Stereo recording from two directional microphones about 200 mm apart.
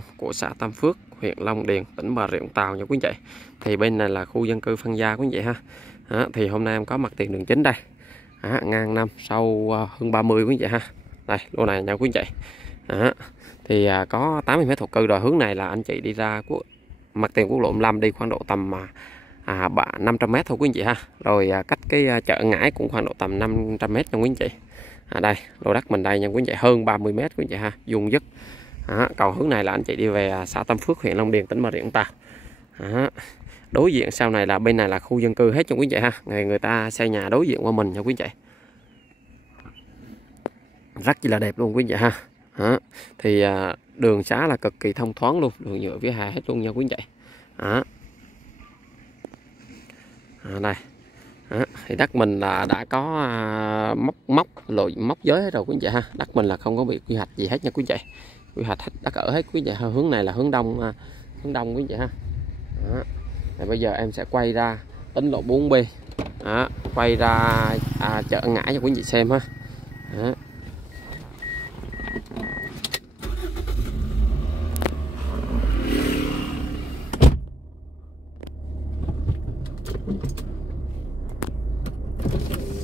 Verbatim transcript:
của xã Tam Phước, huyện Long Điền, tỉnh Bà Rịa Vũng Tàu nha quý anh chị. Thì bên này là khu dân cư Phân Gia quý anh chị ha. Đó, thì hôm nay em có mặt tiền đường chính đây. Đó, ngang năm sâu hơn ba mươi quý anh chị ha. Đây lô này nha quý anh chị. Đó, thì à, có tám mươi mét thổ cư rồi. Hướng này là anh chị đi ra của mặt tiền quốc lộ năm đi khoảng độ tầm à, năm trăm mét thôi quý anh chị ha. Rồi à, cách cái à, chợ Ngãi cũng khoảng độ tầm năm trăm mét nha quý anh chị. À, đây lô đất mình đây nha quý anh chị, hơn ba mươi mét quý anh chị ha, vuông dứt. Đó, còn hướng này là anh chị đi về xã Tam Phước, huyện Long Điền, tỉnh Bà Rịa Vũng Tàu. Đó, đối diện sau này là bên này là khu dân cư hết cho quý anh chị ha. Người người ta xây nhà đối diện qua mình nha quý anh chị, rất là đẹp luôn quý anh chị ha. Đó, thì à, đường xá là cực kỳ thông thoáng luôn, đường nhựa vỉa hè hết luôn nha quý anh chị. Đó. À, đây đó, thì đất mình là đã có à, móc móc lội móc giới hết rồi quý anh chị ha. Đất mình là không có bị quy hoạch gì hết nha quý anh chị, quy hoạch đất ở hết quý anh chị ha. Hướng này là hướng đông, à, hướng đông quý anh chị ha. Đó. Thì bây giờ em sẽ quay ra tính lộ bốn B, đó, quay ra à, chợ Ngãi cho quý anh chị xem ha. Đó.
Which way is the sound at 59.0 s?
20° right (ahead or behind).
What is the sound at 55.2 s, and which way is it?
Speech, 15° right (ahead or behind).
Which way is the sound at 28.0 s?
15° left (ahead or behind).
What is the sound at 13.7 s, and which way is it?
Speech, 25° left (ahead or behind).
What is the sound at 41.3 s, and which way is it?
Speech, 10° left (ahead or behind).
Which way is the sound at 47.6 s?
5° left (ahead or behind).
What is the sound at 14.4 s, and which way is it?
Speech, centre (ahead or behind).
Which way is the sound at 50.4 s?
5° left (ahead or behind).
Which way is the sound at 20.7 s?
Centre (ahead or behind).